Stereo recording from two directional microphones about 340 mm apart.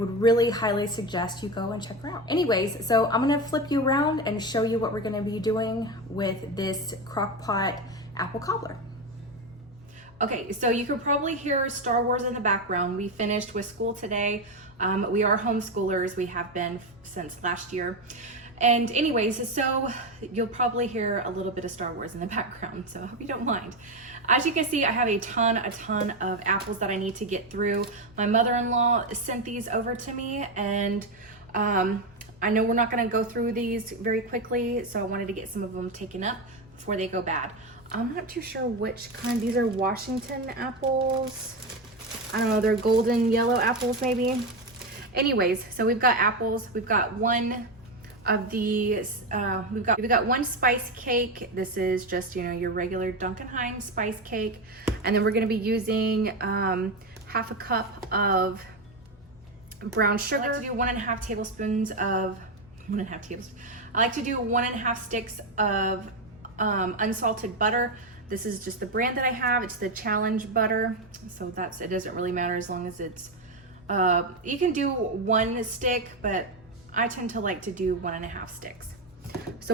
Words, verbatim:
would really highly suggest you go and check her out. Anyways, so I'm gonna flip you around and show you what we're gonna be doing with this crock pot apple cobbler. Okay, so you could probably hear Star Wars in the background. We finished with school today. Um, we are homeschoolers. We have been since last year. And anyways, so you'll probably hear a little bit of Star Wars in the background, so I hope you don't mind. As you can see, I have a ton, a ton of apples that I need to get through. My mother-in-law sent these over to me, and um, I know we're not gonna go through these very quickly, so I wanted to get some of them taken up before they go bad. I'm not too sure which kind. These are Washington apples. I don't know, they're golden yellow apples maybe. Anyways, so we've got apples. We've got one of these, uh, we've got we've got one spice cake. This is just, you know, your regular Duncan Hines spice cake. And then we're gonna be using um, half a cup of brown sugar. I like to do one and a half tablespoons of, one and a half tablespoons. I like to do one and a half sticks of Um, unsalted butter. This is just the brand that I have. It's the Challenge butter. So that's, it doesn't really matter as long as it's, uh, you can do one stick, but I tend to like to do one and a half sticks. So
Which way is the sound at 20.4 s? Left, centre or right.
Centre.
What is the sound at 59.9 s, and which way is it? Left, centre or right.
Speech, right.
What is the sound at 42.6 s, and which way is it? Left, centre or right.
A woman's voice, right.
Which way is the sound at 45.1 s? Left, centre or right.
Right.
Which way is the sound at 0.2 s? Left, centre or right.
Centre.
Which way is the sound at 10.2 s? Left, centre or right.
Right.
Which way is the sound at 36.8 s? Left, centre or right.
Right.